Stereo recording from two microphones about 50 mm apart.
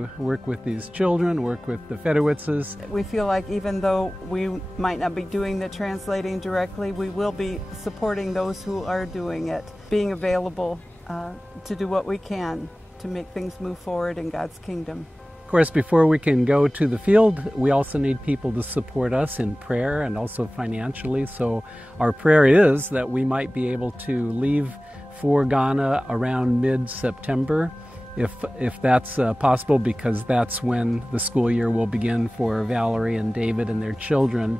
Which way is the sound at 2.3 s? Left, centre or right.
Right.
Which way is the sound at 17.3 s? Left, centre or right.
Right.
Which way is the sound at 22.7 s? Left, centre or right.
Right.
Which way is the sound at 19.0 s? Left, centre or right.
Centre.